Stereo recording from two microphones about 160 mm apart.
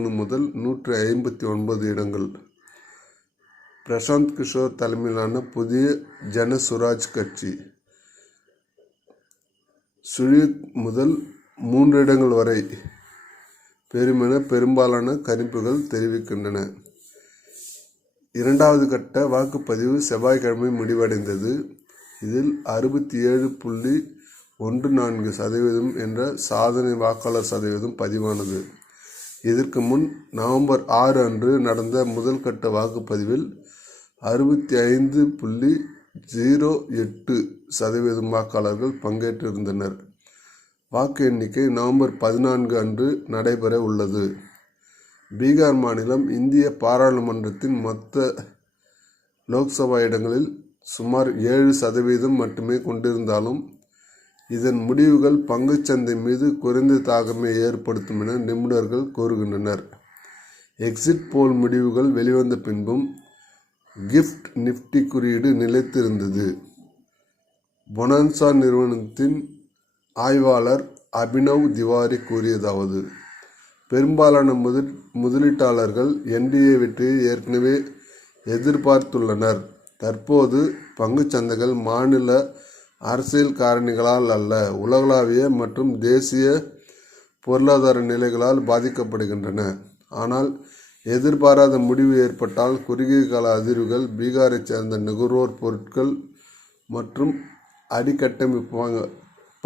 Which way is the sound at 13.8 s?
20° left (ahead or behind).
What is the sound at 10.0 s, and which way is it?
Speech, 20° left (ahead or behind).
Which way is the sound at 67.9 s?
20° left (ahead or behind).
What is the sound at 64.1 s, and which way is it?
A man's voice, 20° left (ahead or behind).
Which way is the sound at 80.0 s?
20° left (ahead or behind).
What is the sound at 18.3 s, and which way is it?
A man's voice, 20° left (ahead or behind).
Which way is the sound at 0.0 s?
15° left (ahead or behind).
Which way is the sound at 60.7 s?
25° left (ahead or behind).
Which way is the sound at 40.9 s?
20° left (ahead or behind).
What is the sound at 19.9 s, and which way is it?
Speech, 15° left (ahead or behind).